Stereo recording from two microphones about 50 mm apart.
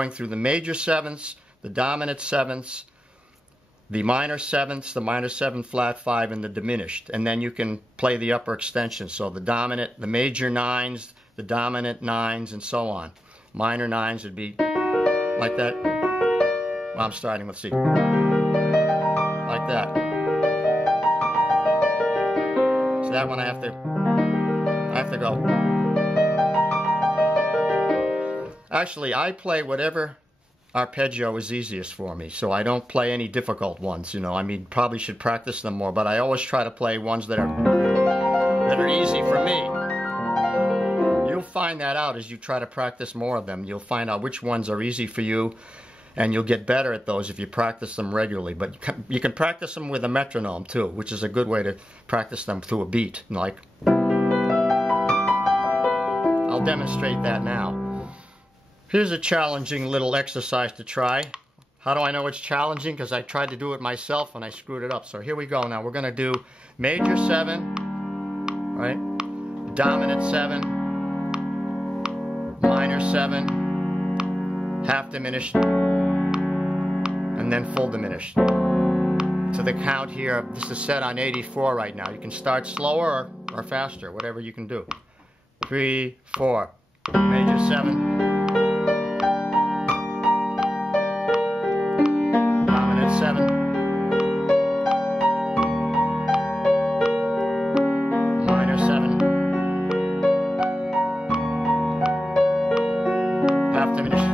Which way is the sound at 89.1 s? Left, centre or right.
Centre.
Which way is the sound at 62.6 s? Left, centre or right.
Right.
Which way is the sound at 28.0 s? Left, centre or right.
Right.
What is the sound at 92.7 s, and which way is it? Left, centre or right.
Music, centre.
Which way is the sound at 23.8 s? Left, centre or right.
Centre.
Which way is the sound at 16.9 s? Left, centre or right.
Right.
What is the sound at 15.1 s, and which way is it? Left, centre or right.
Speech, right.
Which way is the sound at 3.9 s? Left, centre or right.
Right.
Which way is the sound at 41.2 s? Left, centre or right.
Right.